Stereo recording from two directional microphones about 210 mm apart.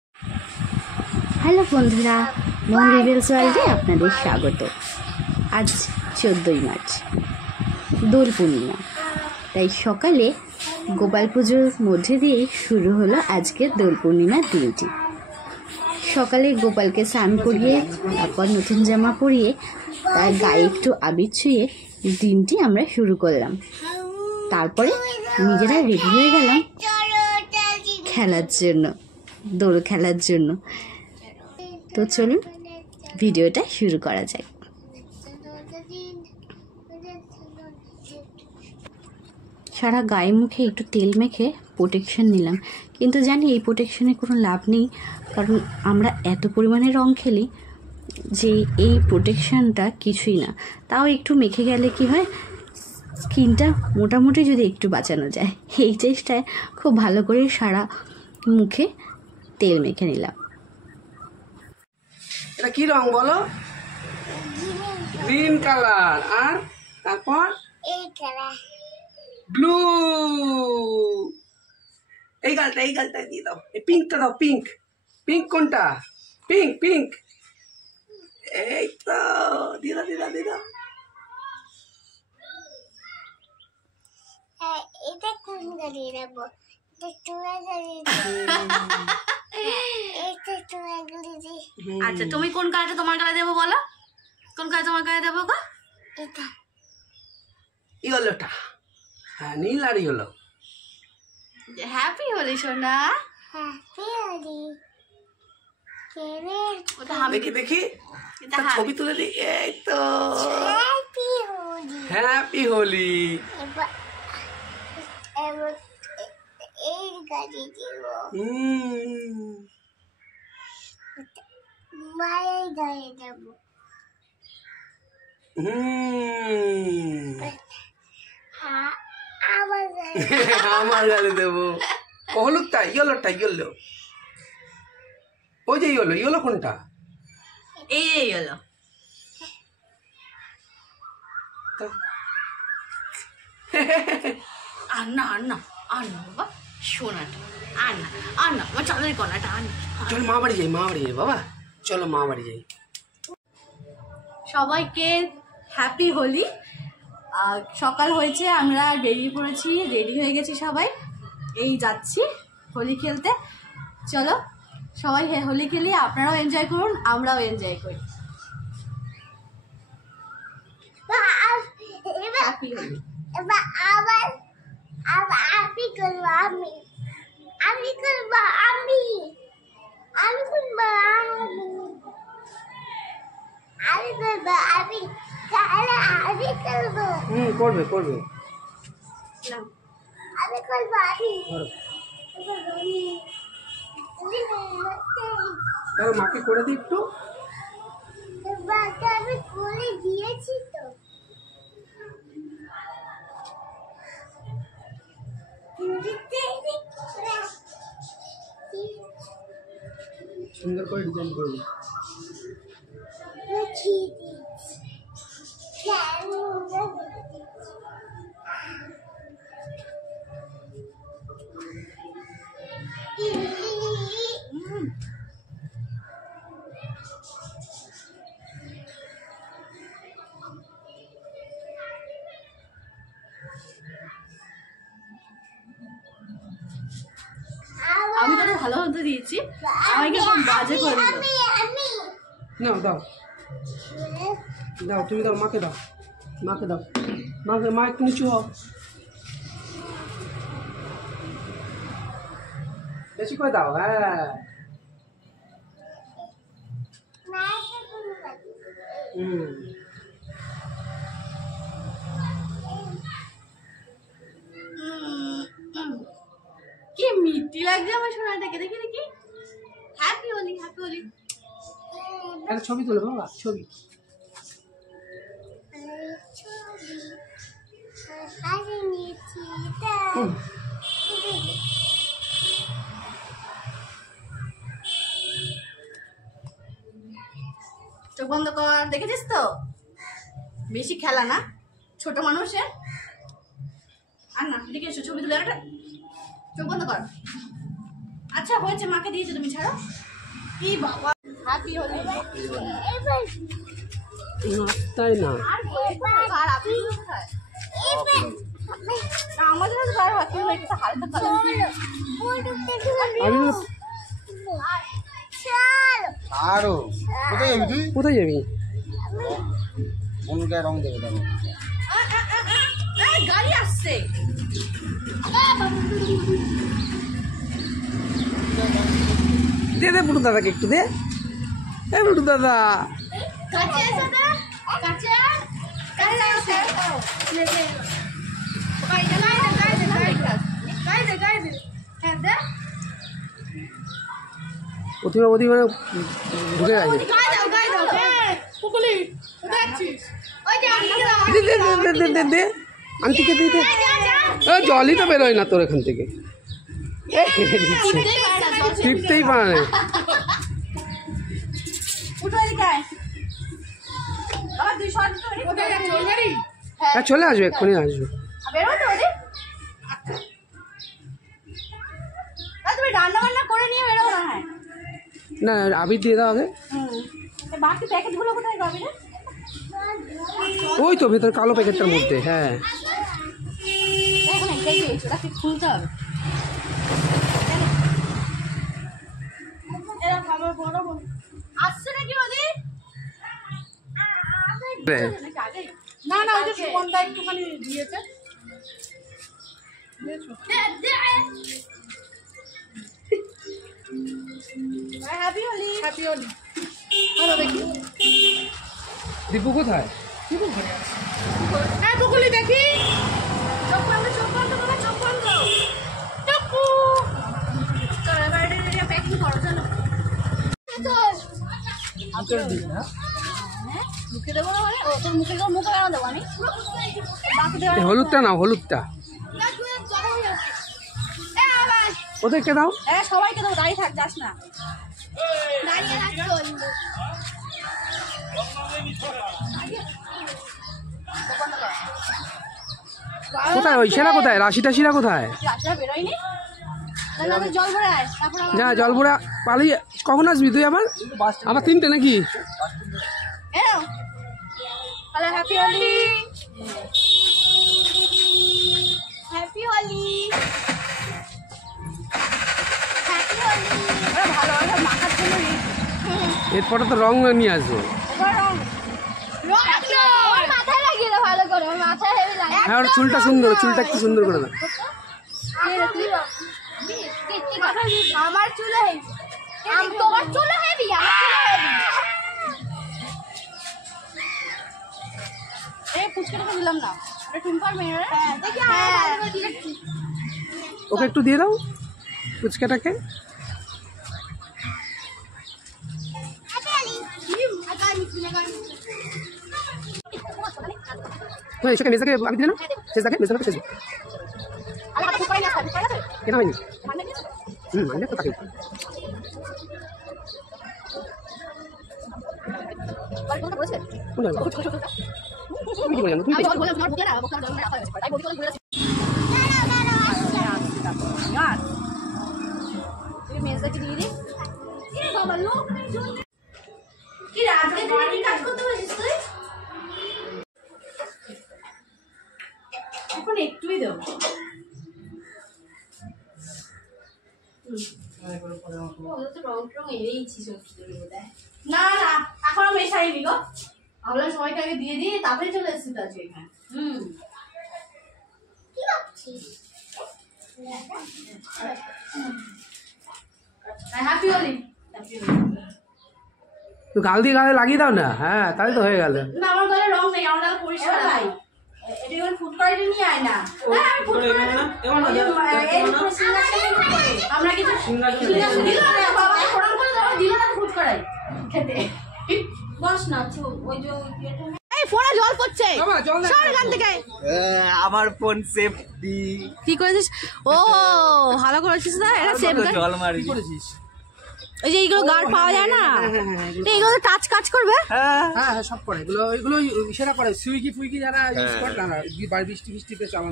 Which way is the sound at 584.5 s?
25° right (ahead or behind).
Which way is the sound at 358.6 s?
20° left (ahead or behind).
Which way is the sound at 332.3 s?
20° left (ahead or behind).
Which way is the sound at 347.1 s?
50° right (ahead or behind).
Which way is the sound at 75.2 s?
10° right (ahead or behind).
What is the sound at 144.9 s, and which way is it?
Speech, centre (ahead or behind).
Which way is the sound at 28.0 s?
15° right (ahead or behind).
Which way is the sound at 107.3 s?
15° right (ahead or behind).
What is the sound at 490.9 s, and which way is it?
Speech, 10° left (ahead or behind).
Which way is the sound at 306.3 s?
5° left (ahead or behind).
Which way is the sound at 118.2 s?
Centre (ahead or behind).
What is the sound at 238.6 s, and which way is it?
A woman's voice, 5° left (ahead or behind).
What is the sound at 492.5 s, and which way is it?
Speech, 5° left (ahead or behind).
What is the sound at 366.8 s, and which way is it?
Speech, 15° left (ahead or behind).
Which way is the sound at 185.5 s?
5° left (ahead or behind).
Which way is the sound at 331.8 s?
20° left (ahead or behind).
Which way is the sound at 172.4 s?
15° left (ahead or behind).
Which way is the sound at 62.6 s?
15° right (ahead or behind).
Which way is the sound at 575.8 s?
50° right (ahead or behind).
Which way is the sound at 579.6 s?
50° right (ahead or behind).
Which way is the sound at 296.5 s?
15° left (ahead or behind).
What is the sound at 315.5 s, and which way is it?
Child singing, centre (ahead or behind).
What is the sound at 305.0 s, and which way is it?
A woman's voice, 25° left (ahead or behind).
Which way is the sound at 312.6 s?
20° left (ahead or behind).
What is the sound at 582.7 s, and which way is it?
Speech, centre (ahead or behind).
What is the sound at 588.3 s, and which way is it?
A woman's voice, 15° right (ahead or behind).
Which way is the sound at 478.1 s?
15° right (ahead or behind).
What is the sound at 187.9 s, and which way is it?
Speech, 10° right (ahead or behind).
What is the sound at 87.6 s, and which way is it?
Giggle, 10° left (ahead or behind).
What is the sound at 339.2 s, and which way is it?
Vehicle, 50° right (ahead or behind).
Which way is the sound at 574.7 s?
10° right (ahead or behind).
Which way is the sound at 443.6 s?
10° left (ahead or behind).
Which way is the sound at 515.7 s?
25° left (ahead or behind).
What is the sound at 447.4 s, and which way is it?
A woman's voice, 25° left (ahead or behind).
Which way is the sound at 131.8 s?
Centre (ahead or behind).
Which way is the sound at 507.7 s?
10° left (ahead or behind).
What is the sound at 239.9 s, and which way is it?
A woman's voice, 5° left (ahead or behind).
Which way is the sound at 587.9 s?
10° left (ahead or behind).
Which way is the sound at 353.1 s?
40° right (ahead or behind).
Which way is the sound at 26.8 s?
35° left (ahead or behind).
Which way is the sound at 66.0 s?
15° right (ahead or behind).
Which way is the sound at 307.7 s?
30° left (ahead or behind).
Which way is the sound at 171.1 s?
5° right (ahead or behind).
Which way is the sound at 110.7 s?
10° left (ahead or behind).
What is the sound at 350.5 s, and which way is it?
A child's voice, 50° right (ahead or behind).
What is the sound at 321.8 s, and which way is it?
Music, 25° right (ahead or behind).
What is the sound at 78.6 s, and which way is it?
Speech, 10° right (ahead or behind).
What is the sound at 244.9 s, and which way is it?
A man's voice, 35° right (ahead or behind).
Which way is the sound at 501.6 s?
10° left (ahead or behind).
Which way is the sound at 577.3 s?
20° right (ahead or behind).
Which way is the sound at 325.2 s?
20° left (ahead or behind).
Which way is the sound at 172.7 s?
Centre (ahead or behind).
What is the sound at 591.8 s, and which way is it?
Speech, 55° right (ahead or behind).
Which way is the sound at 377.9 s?
15° left (ahead or behind).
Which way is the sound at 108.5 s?
5° right (ahead or behind).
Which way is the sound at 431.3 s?
40° right (ahead or behind).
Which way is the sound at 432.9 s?
25° left (ahead or behind).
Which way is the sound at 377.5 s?
25° left (ahead or behind).